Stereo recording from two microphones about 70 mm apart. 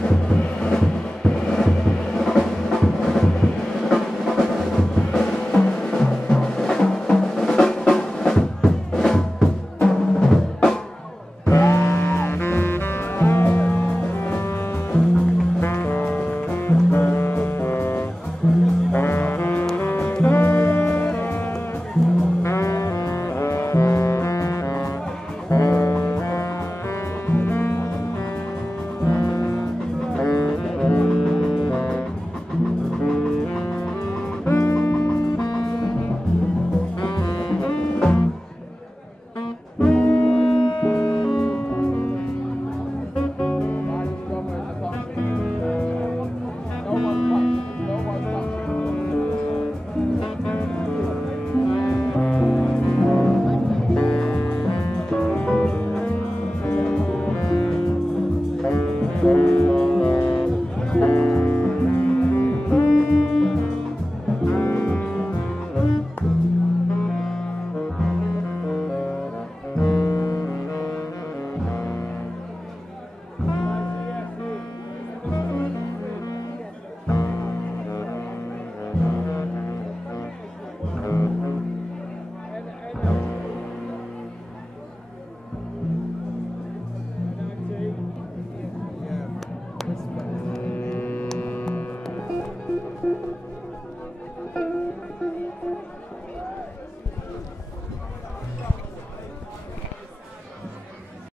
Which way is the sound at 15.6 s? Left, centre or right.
Left.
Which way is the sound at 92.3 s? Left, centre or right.
Centre.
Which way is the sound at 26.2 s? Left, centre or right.
Left.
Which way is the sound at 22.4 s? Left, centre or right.
Left.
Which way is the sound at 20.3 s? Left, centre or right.
Left.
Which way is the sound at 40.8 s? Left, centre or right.
Centre.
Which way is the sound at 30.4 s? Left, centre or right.
Centre.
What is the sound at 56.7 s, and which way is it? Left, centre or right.
Music, centre.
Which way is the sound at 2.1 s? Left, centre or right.
Centre.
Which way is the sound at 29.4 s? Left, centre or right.
Left.